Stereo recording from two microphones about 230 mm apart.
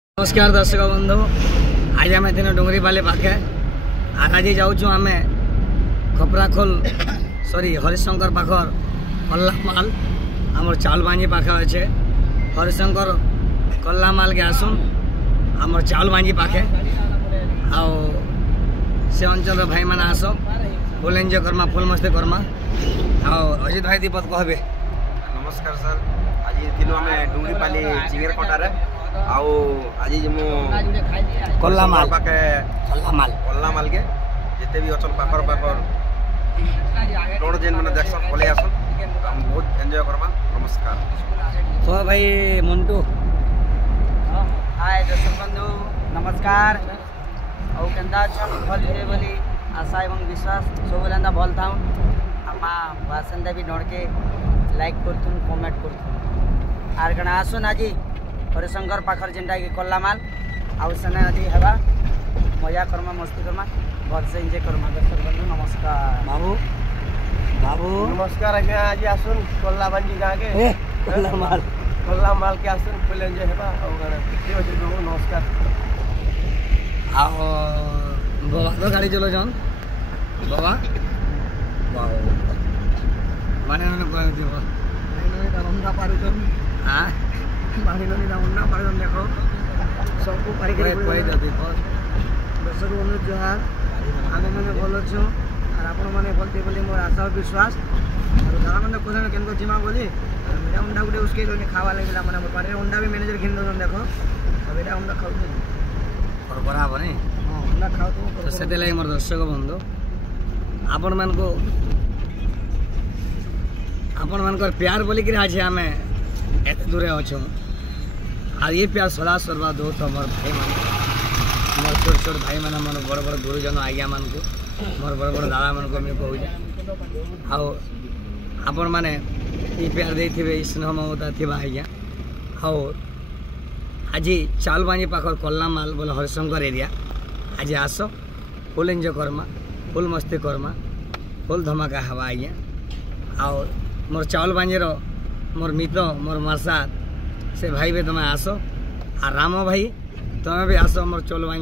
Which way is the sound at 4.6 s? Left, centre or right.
Centre.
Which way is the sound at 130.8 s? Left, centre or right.
Centre.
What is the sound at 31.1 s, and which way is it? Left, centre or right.
A man's voice, centre.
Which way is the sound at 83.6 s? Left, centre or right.
Centre.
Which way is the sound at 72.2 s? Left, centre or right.
Centre.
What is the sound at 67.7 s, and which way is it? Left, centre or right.
Vehicle, centre.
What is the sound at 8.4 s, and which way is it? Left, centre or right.
Speech, centre.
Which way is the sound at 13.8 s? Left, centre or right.
Centre.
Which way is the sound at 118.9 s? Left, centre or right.
Centre.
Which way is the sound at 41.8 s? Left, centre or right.
Centre.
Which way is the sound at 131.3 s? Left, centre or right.
Centre.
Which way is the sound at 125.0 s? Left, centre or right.
Centre.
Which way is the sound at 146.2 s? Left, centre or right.
Centre.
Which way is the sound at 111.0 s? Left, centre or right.
Centre.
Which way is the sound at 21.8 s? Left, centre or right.
Centre.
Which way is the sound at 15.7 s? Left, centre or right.
Centre.